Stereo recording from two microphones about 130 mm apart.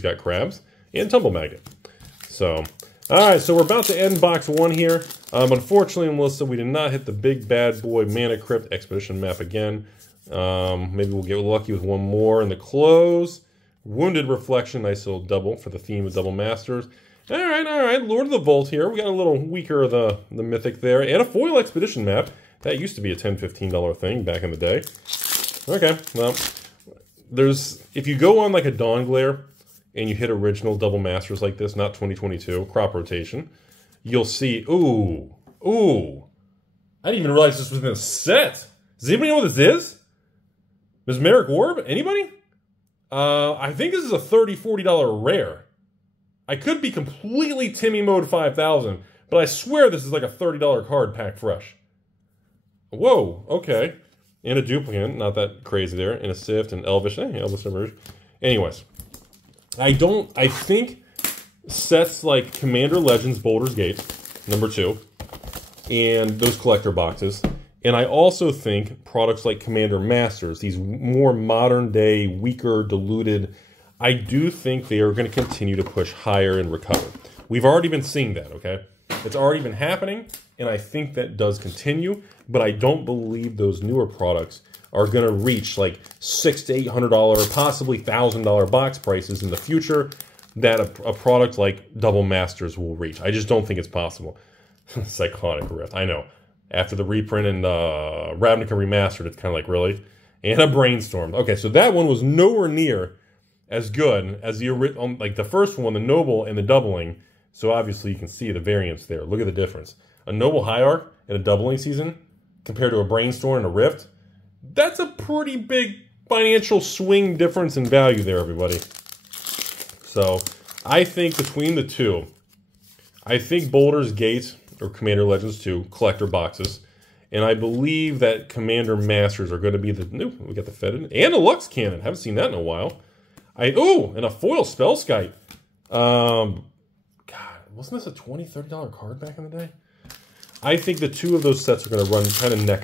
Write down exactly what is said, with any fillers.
got crabs, and Tumble Magnet. So, alright, so we're about to end box one here. Um, unfortunately, Melissa, we did not hit the big bad boy Mana Crypt Expedition map again. Um, maybe we'll get lucky with one more in the close. Wounded Reflection, nice little double for the theme of Double Masters. Alright, alright, Lord of the Vault here. We got a little weaker of the, the Mythic there. And a foil Expedition map. That used to be a ten, fifteen dollar thing back in the day. Okay, well, there's, if you go on like a Dawn Glare and you hit original Double Masters like this, not twenty twenty-two, crop rotation, you'll see, ooh, ooh, I didn't even realize this was in a set. Does anybody know what this is? Mesmeric Orb? Anybody? Uh, I think this is a thirty, forty dollar rare. I could be completely Timmy Mode five thousand, but I swear this is like a thirty dollar card packed fresh. Whoa, okay. And a duplicate, not that crazy there. And a Sift and Elvish. Hey, Elvish Emerge. Anyways, I don't, I think sets like Commander Legends Boulder's Gate, number two, and those collector boxes. And I also think products like Commander Masters, these more modern day, weaker, diluted, I do think they are going to continue to push higher and recover. We've already been seeing that, okay? It's already been happening, and I think that does continue, but I don't believe those newer products are going to reach like six to eight hundred dollar, possibly thousand dollar box prices in the future that a, a product like Double Masters will reach. I just don't think it's possible. Cyclonic Rift, I know. After the reprint and uh, Ravnica Remastered, it's kind of like, really? And a Brainstorm. Okay, so that one was nowhere near as good as the um, like the first one, the Noble and the Doubling. So obviously you can see the variance there. Look at the difference. A Noble Hierarch in a Doubling season compared to a Brainstorm and a Rift. That's a pretty big financial swing difference in value there, everybody. So I think between the two, I think Boulder's Gate or Commander Legends two collector boxes, and I believe that Commander Masters are going to be the new. We got the Fetid and a Lux Cannon. Haven't seen that in a while. I oh, and a foil Spellskite. Um, God, wasn't this a twenty, thirty dollar card back in the day? I think the two of those sets are going to run kind of neck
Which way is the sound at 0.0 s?
Centre (ahead or behind).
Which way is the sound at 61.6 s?
10° left (ahead or behind).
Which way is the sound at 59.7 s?
40° right (ahead or behind).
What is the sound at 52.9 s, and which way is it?
Speech, 5° right (ahead or behind).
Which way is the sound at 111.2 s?
25° left (ahead or behind).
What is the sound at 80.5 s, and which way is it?
Speech, 30° left (ahead or behind).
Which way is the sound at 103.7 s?
5° left (ahead or behind).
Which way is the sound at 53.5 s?
15° right (ahead or behind).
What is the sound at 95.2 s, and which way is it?
Speech, 10° left (ahead or behind).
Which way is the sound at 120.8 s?
Centre (ahead or behind).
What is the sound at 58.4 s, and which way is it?
Speech, 5° left (ahead or behind).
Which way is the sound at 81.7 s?
5° left (ahead or behind).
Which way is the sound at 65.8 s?
30° right (ahead or behind).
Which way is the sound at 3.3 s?
25° left (ahead or behind).